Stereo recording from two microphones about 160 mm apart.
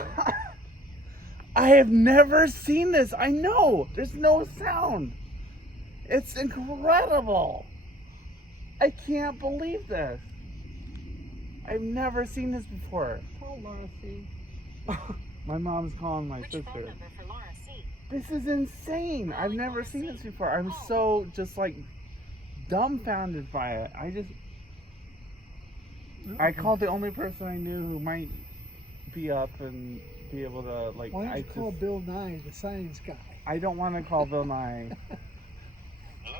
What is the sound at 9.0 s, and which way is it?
A man's voice, 65° right (ahead or behind).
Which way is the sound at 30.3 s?
50° right (ahead or behind).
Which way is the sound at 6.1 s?
70° right (ahead or behind).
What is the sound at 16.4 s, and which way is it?
Speech, 60° right (ahead or behind).